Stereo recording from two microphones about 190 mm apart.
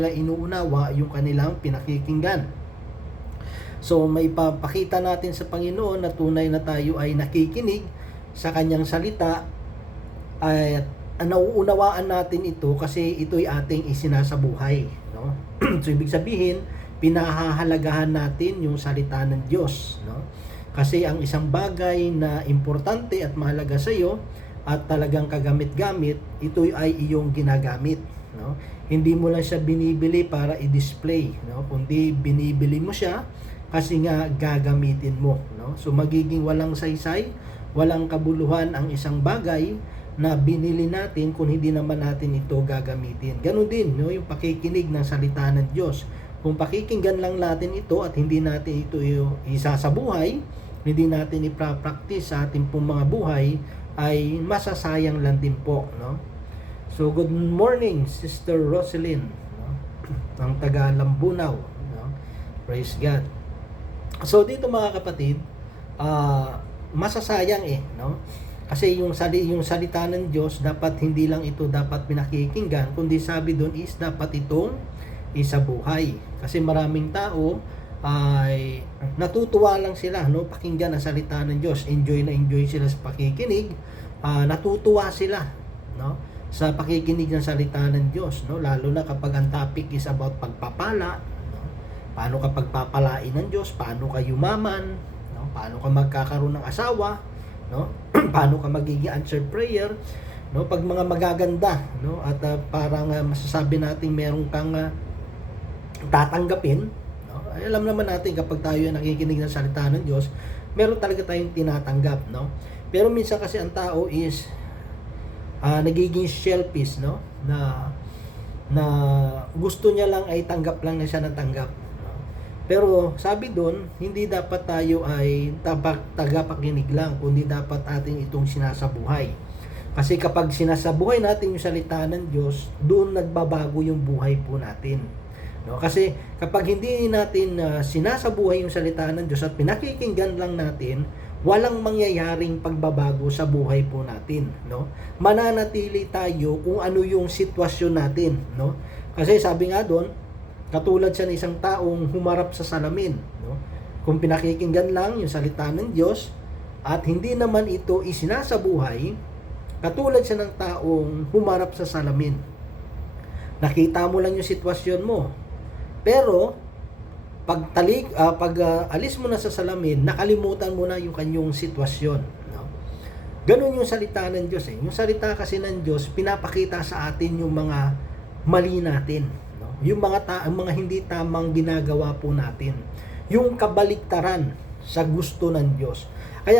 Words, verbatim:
inuunawa yung kanilang pinakikinggan. So may papakita natin sa Panginoon na tunay na tayo ay nakikinig sa kanyang salita, ay nauunawaan natin ito kasi ito'y ating isinasabuhay, no? So ibig sabihin, pinahahalagahan natin yung salita ng Diyos, no? Kasi ang isang bagay na importante at mahalaga sa iyo at talagang kagamit-gamit, ito'y ay iyong ginagamit, no? Hindi mo lang siya binibili para i-display, no? Kundi binibili mo siya kasi nga gagamitin mo, no? So magiging walang saysay, walang kabuluhan ang isang bagay na binili natin kung hindi naman natin ito gagamitin. Ganun din, no? Yung pakikinig ng salita ng Diyos. Kung pakikinggan lang natin ito at hindi natin ito isasabuhay, hindi natin ipra-practice sa ating pong mga buhay, ay masasayang lang din po, no? So, good morning, Sister Roselyn, no? Ang taga Lambunaw, no? Praise God. So, dito mga kapatid, uh, masasayang eh, no? Kasi yung, sali, yung salita ng Diyos, dapat hindi lang ito dapat pinakikinggan, kundi sabi doon is dapat itong isabuhay. Kasi maraming tao ay natutuwa lang sila, no? Pakinggan ang salita ng Diyos. Enjoy na enjoy sila sa pakikinig. Uh, natutuwa sila, no? Sa pakikinig ng salita ng Diyos, no? Lalo na kapag ang topic is about pagpapala, no? Paano ka pagpapalain ng Diyos, paano ka yumaman, no? Paano ka magkakaroon ng asawa, no? Paano ka magiging answered prayer, no? Pag mga magaganda, no? At uh, parang uh, masasabi natin meron kang uh, tatanggapin, no? Ay, alam naman natin kapag tayo nakikinig ng salita ng Diyos, meron talaga tayong tinatanggap, no? Pero minsan kasi ang tao is Uh, nagiging selfish, no? Na na gusto niya lang ay tanggap lang na siya ng tanggap, no? Pero sabi doon, hindi dapat tayo ay tagapakinig lang, kundi dapat ating itong sinasabuhay. Kasi kapag sinasabuhay natin yung salita ng Diyos, doon nagbabago yung buhay po natin, no? Kasi kapag hindi natin uh, sinasabuhay yung salita ng Diyos at pinakikinggan lang natin, walang mangyayaring pagbabago sa buhay po natin, no? Mananatili tayo kung ano yung sitwasyon natin, no? Kasi sabi nga doon, katulad siya ng isang taong humarap sa salamin, no? Kung pinakikinggan lang yung salita ng Diyos at hindi naman ito isinasabuhay, katulad siya ng taong humarap sa salamin. Nakita mo lang yung sitwasyon mo, pero pag talik uh, pag uh, alis mo na sa salamin, nakalimutan mo na yung kanyang sitwasyon, no? Ganun yung salita ng Diyos, eh. Yung salita kasi ng Diyos, pinapakita sa atin yung mga mali natin, no? Yung mga ta- mga hindi tamang ginagawa po natin, yung kabaliktaran sa gusto ng Diyos. Kaya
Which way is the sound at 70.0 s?
5° left (ahead or behind).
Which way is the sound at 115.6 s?
5° left (ahead or behind).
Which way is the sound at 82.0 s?
45° left (ahead or behind).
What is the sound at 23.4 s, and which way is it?
A man's voice, centre (ahead or behind).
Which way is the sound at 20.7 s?
5° left (ahead or behind).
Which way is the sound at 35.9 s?
Centre (ahead or behind).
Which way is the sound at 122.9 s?
5° left (ahead or behind).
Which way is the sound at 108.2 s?
5° left (ahead or behind).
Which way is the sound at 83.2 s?
5° left (ahead or behind).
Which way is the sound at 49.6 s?
Centre (ahead or behind).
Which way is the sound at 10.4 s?
5° left (ahead or behind).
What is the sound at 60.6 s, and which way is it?
Speech, 10° left (ahead or behind).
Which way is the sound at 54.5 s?
5° left (ahead or behind).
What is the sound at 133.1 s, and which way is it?
A man's voice, 10° left (ahead or behind).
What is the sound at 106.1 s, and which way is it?
Speech, 10° left (ahead or behind).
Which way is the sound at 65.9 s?
Centre (ahead or behind).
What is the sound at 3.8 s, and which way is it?
Speech, centre (ahead or behind).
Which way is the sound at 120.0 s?
5° left (ahead or behind).